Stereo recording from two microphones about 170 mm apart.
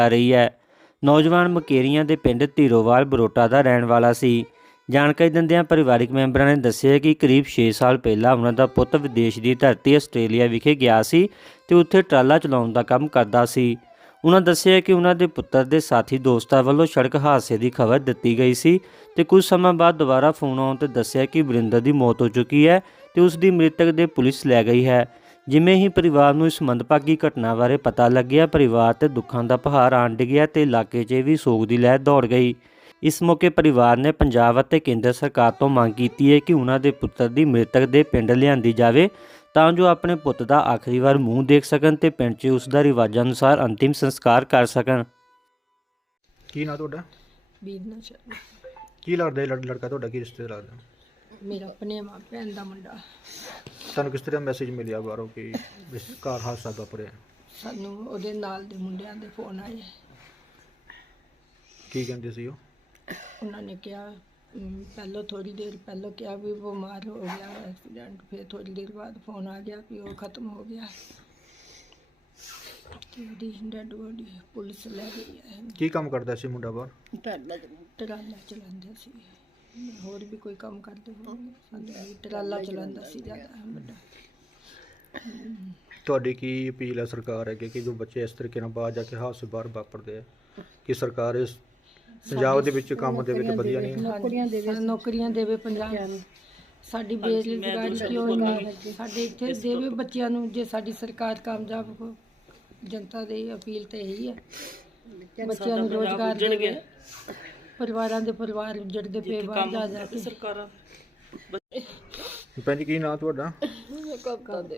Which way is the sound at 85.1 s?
50° right (ahead or behind).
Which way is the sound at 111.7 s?
10° right (ahead or behind).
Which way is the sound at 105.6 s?
40° right (ahead or behind).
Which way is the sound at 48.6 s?
5° left (ahead or behind).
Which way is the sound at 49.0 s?
5° right (ahead or behind).